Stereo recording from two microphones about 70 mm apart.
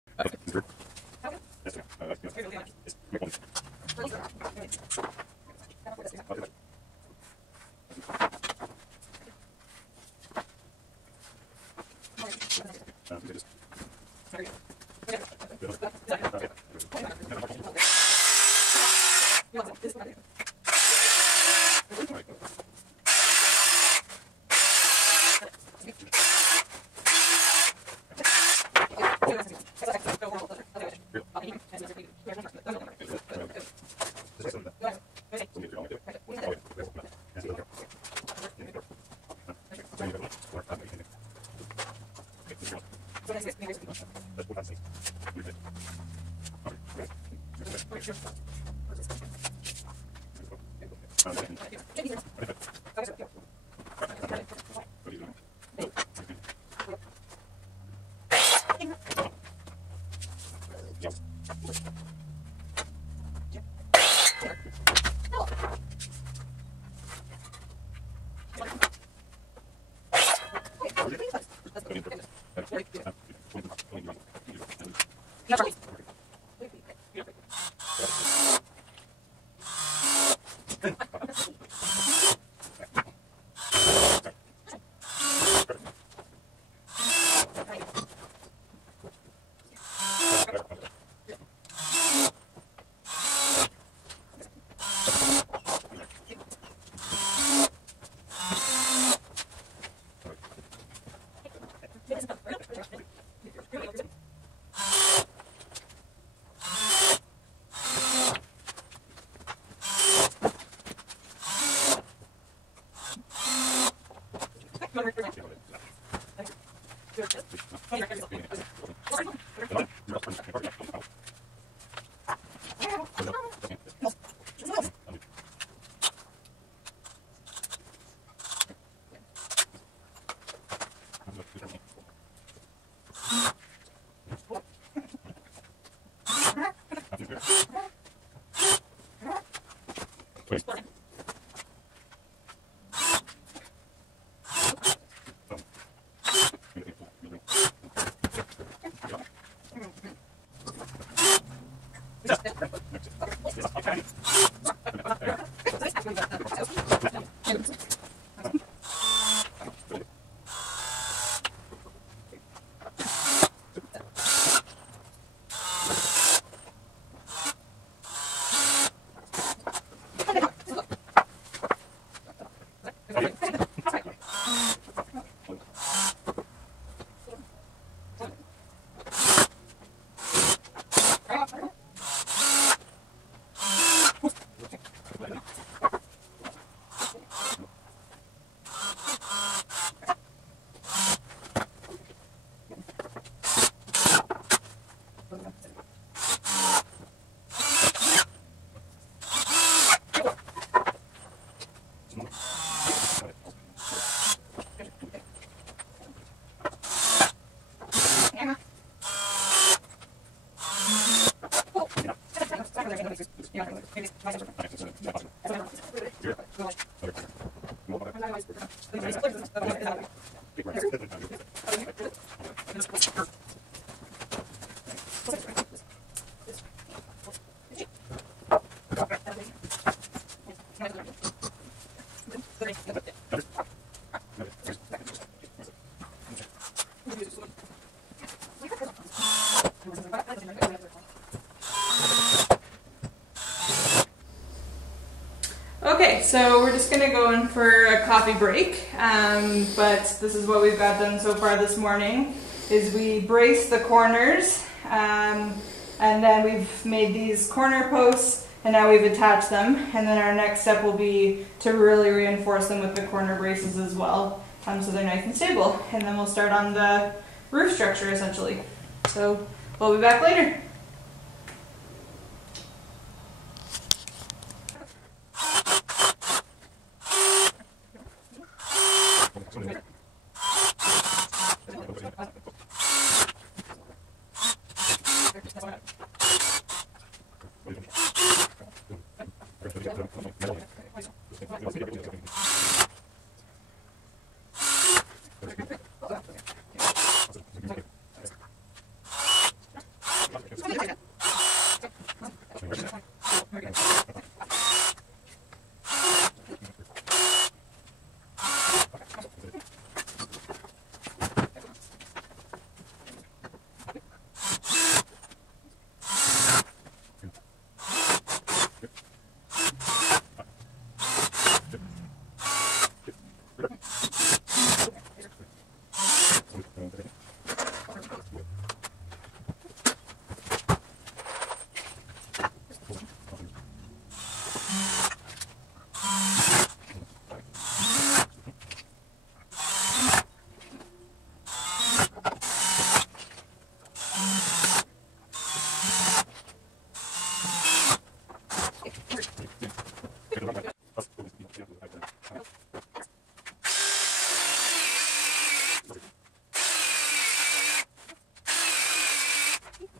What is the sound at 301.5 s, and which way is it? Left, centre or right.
Buzzer, centre.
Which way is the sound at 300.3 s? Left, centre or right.
Centre.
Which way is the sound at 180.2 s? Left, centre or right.
Centre.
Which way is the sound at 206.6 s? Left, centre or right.
Centre.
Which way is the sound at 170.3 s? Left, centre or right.
Centre.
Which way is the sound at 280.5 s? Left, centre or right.
Centre.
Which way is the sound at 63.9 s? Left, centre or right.
Centre.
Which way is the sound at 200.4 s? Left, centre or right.
Centre.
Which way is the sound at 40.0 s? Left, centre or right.
Left.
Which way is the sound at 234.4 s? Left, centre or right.
Centre.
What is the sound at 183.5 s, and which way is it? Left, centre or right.
Tools, centre.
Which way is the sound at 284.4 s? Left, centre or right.
Centre.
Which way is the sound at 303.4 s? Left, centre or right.
Centre.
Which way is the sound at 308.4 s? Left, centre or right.
Centre.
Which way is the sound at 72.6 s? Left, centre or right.
Centre.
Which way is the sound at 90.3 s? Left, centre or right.
Centre.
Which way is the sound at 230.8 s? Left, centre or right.
Centre.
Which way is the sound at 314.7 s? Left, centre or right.
Centre.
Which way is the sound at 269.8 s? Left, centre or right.
Centre.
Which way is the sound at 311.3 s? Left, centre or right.
Centre.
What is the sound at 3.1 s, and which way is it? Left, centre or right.
Speech, centre.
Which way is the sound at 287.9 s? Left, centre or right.
Centre.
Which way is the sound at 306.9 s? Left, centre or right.
Centre.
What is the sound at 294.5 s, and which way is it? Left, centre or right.
Tools, centre.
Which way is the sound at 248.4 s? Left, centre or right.
Centre.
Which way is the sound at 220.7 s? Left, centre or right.
Centre.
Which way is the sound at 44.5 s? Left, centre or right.
Left.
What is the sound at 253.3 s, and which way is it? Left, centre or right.
A woman's voice, centre.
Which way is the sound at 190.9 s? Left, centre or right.
Centre.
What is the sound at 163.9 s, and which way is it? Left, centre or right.
Tools, centre.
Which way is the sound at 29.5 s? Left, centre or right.
Centre.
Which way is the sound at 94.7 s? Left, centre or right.
Centre.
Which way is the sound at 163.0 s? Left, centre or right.
Centre.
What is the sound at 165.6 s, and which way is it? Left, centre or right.
Vehicle, centre.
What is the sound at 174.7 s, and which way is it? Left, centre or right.
Chicken, centre.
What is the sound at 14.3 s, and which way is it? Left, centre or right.
Clip-clop, centre.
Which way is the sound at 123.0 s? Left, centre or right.
Centre.